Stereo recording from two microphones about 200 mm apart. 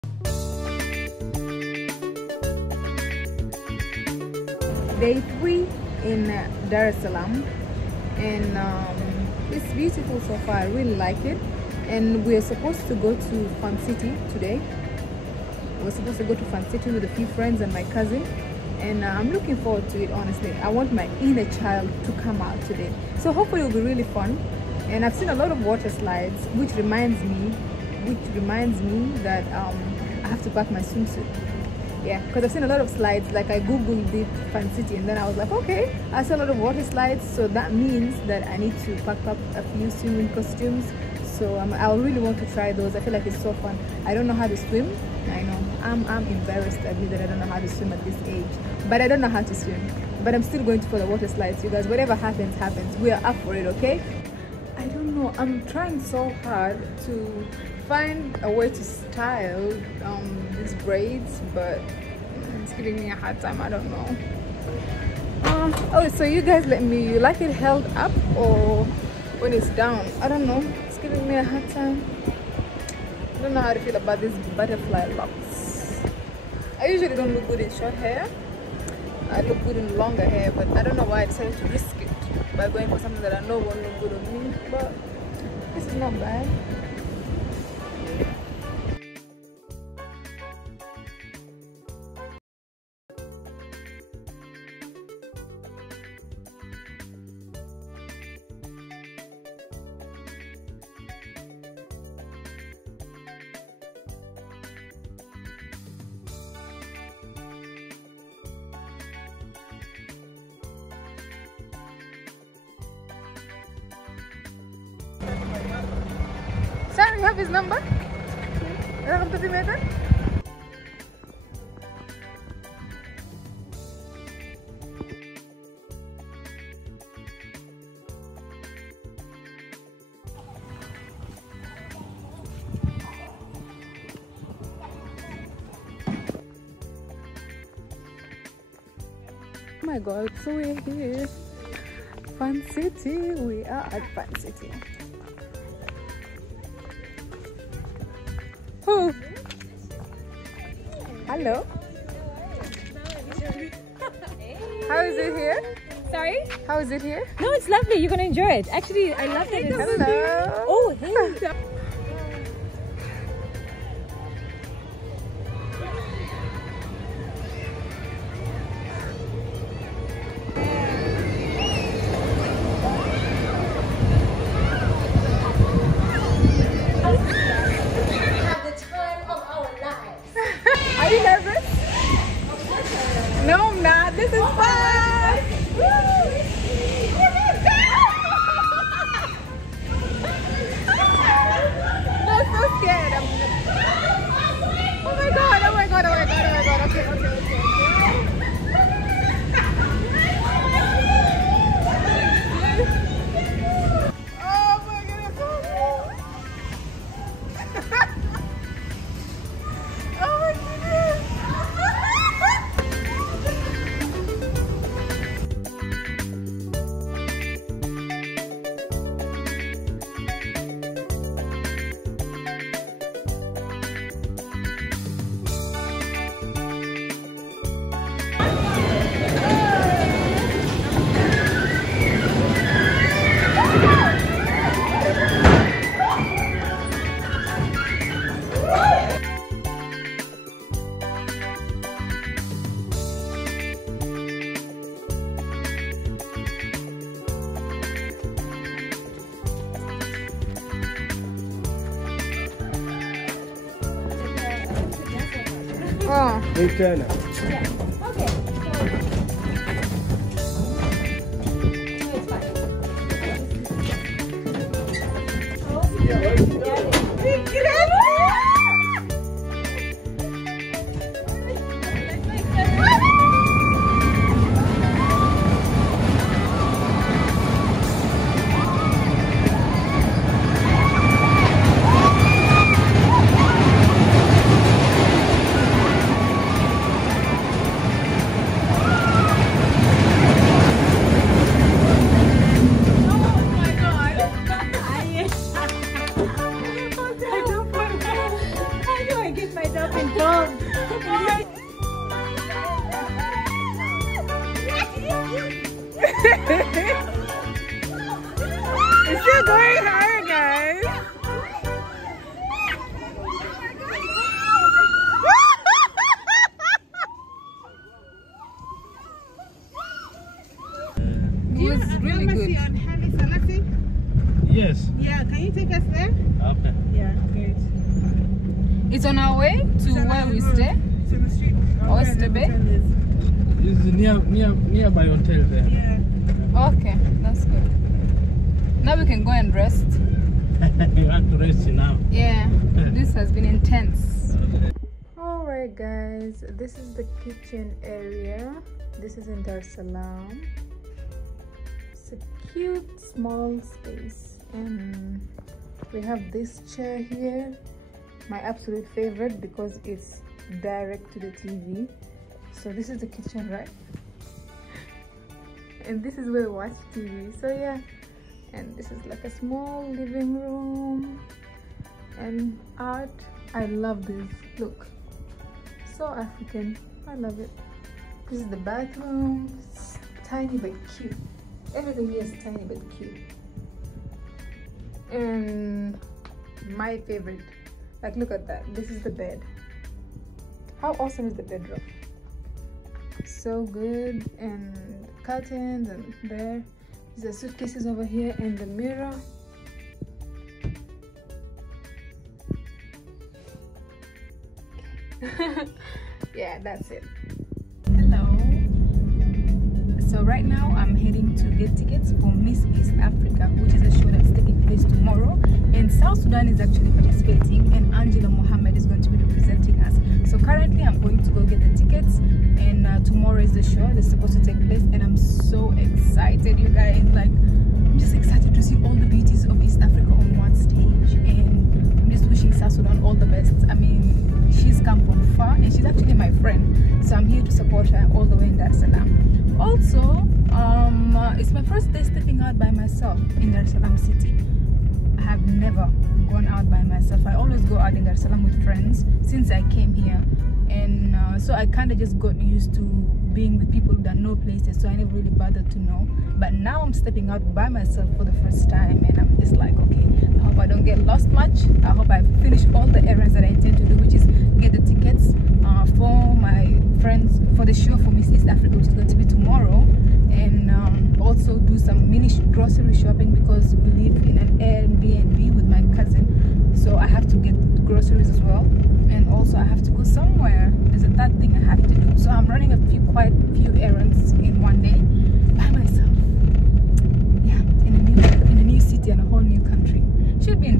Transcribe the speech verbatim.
Day three in Dar es Salaam, and um, it's beautiful so far. I really like it. And we're supposed to go to Fun City today. We're supposed to go to Fun City with a few friends and my cousin, and uh, I'm looking forward to it. Honestly, I want my inner child to come out today, so hopefully it'll be really fun. And I've seen a lot of water slides, which reminds me which reminds me that um, I have to pack my swimsuit. Yeah, because I've seen a lot of slides. Like I googled it, Fun City, and then I was like, okay, I saw a lot of water slides, so that means that I need to pack up a few swimming costumes. So um, I really want to try those. I feel like it's so fun. I don't know how to swim. I know I'm, I'm embarrassed to admit that I don't know how to swim at this age, but I don't know how to swim. But I'm still going to follow water slides, you guys. Whatever happens, happens. We are up for it, okay? I don't know. I'm trying so hard to find a way to style um, these braids, but it's giving me a hard time. I don't know. Uh, oh, so you guys let me. You like it held up or when it's down? I don't know. It's giving me a hard time. I don't know how to feel about these butterfly locks. I usually don't look good in short hair. I look good in longer hair, but I don't know why I decided to risk it by going for something that I know won't look good on me. But this is not bad. Sir, you have his number? Oh my god, so we're here. Fun City, we are at Fun City. Who? Hello. How is it here? Sorry? How is it here? No, it's lovely. You're gonna enjoy it. Actually, I love it. Hello. Oh, hey. No, I'm not. This is fun. I'm so scared. I'm... Oh my god! Oh my god! Oh my god! Oh my god! Okay, okay, okay. Oh my goodness! Oh my goodness! Oh. They turn it. Yeah. Okay. No, it's fine. It's still going higher, guys. It was really good. On Haile Selassie? Yes. Yeah, can you take us there? Okay. Yeah, great. It's on our way to where we stay? It's on the street. Oyster Bay? It's near, near, nearby hotel there. Yeah. Okay, that's good. Now we can go and rest. You want to rest now? Yeah, this has been intense. Alright guys, this is the kitchen area. This is in Dar es Salaam. It's a cute small space. And we have this chair here. My absolute favorite because it's direct to the T V. So this is the kitchen, right? And this is where we watch T V. So yeah, and this is like a small living room and art. I love this. Look, so African. I love it. This is the bathroom. It's tiny but cute. Everything here is tiny but cute. And my favorite, like, look at that. This is the bed. How awesome is the bedroom? So good. And curtains, and there is the suitcases over here, and the mirror. Yeah, that's it. Hello. So right now I'm heading to get tickets for Miss East Africa, which is a show that's taking place tomorrow, and South Sudan is actually participating, and Angela Mohammed is going to be representing us. So currently I'm going to go get the tickets, and uh, tomorrow is the show that's supposed to take place, and I'm so excited, you guys. Like, I'm just excited to see all the beauties of East Africa on one stage, and I'm just wishing South Sudan all the best. I mean, she's come from far, and she's actually my friend, so I'm here to support her all the way in Dar es Salaam. Also, um, uh, it's my first day stepping out by myself in Dar es Salaam city. I have never gone out by myself. I always go out in Dar es Salaam with friends since I came here, and uh, so I kind of just got used to being with people that know places, so I never really bothered to know. But now I'm stepping out by myself for the first time, and I'm just like, okay, I hope I don't get lost much. I hope I finish all the errands that I intend to do, which is get the tickets uh, for my friends for the show for Miss East Africa, which is going to be tomorrow, and um, also do some mini grocery shopping because we live in an Airbnb with my cousin, so I have to get groceries as well, and also I have to go somewhere. There's a third thing I have to do, so I'm running a few quite few errands in one day by myself. Yeah, in a new in a new city and a whole new country. Should be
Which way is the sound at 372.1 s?
5° right (ahead or behind).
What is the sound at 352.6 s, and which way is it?
Speech, centre (ahead or behind).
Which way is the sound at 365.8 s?
5° right (ahead or behind).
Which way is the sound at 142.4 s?
Centre (ahead or behind).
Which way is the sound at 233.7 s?
Centre (ahead or behind).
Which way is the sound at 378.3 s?
Centre (ahead or behind).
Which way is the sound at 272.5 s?
Centre (ahead or behind).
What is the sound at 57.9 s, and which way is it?
A woman's voice, 5° right (ahead or behind).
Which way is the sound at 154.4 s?
Centre (ahead or behind).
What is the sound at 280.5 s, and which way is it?
Vehicle, centre (ahead or behind).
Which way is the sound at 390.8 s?
Centre (ahead or behind).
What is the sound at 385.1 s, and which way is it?
Speech, centre (ahead or behind).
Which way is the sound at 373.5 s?
Centre (ahead or behind).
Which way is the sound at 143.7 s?
5° right (ahead or behind).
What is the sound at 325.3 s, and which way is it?
Vehicle, 35° left (ahead or behind).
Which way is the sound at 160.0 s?
5° left (ahead or behind).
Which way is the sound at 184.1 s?
Centre (ahead or behind).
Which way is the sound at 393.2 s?
Centre (ahead or behind).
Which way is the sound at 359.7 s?
5° left (ahead or behind).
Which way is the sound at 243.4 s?
Centre (ahead or behind).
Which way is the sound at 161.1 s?
5° right (ahead or behind).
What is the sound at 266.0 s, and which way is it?
Music, centre (ahead or behind).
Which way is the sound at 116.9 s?
Centre (ahead or behind).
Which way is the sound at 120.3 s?
Centre (ahead or behind).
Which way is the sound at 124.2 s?
Centre (ahead or behind).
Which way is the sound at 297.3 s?
Centre (ahead or behind).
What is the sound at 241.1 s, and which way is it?
Music, centre (ahead or behind).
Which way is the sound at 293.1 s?
Centre (ahead or behind).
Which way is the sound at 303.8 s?
Centre (ahead or behind).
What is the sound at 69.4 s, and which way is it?
A woman's voice, 5° right (ahead or behind).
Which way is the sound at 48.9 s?
10° right (ahead or behind).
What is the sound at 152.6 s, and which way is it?
Music, 5° right (ahead or behind).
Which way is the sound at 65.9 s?
10° right (ahead or behind).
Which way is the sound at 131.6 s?
Centre (ahead or behind).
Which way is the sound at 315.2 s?
20° left (ahead or behind).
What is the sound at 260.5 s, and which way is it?
Music, centre (ahead or behind).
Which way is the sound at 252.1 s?
Centre (ahead or behind).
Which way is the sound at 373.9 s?
Centre (ahead or behind).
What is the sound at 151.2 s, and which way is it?
Speech, 5° right (ahead or behind).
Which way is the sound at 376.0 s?
Centre (ahead or behind).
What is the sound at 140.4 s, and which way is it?
Music, centre (ahead or behind).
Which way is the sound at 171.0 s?
Centre (ahead or behind).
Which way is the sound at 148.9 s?
15° right (ahead or behind).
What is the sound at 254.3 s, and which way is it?
Music, centre (ahead or behind).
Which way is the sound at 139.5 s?
Centre (ahead or behind).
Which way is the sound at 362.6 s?
Centre (ahead or behind).